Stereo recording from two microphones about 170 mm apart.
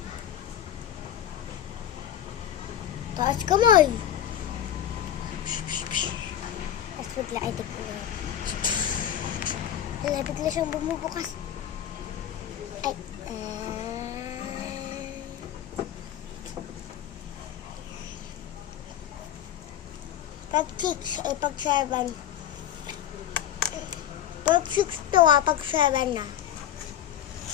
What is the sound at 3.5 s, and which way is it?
A child's voice, 25° right (ahead or behind).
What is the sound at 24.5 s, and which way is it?
A child's voice, 30° right (ahead or behind).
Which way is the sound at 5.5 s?
25° right (ahead or behind).